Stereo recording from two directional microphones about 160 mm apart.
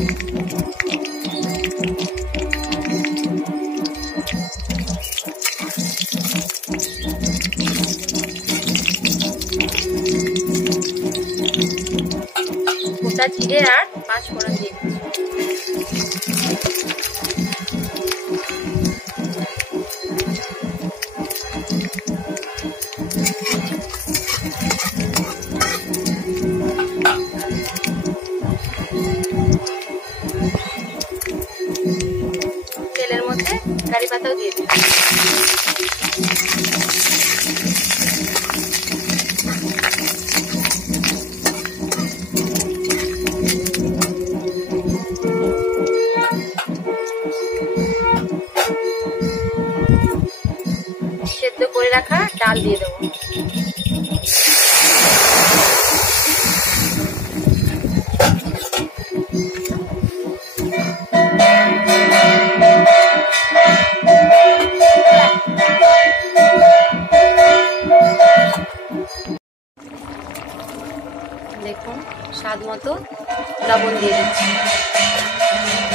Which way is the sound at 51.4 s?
10° left (ahead or behind).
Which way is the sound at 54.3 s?
15° left (ahead or behind).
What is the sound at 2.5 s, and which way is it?
Music, 15° left (ahead or behind).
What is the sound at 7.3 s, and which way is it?
Music, 15° left (ahead or behind).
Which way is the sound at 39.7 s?
15° left (ahead or behind).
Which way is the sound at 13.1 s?
10° left (ahead or behind).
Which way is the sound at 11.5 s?
15° left (ahead or behind).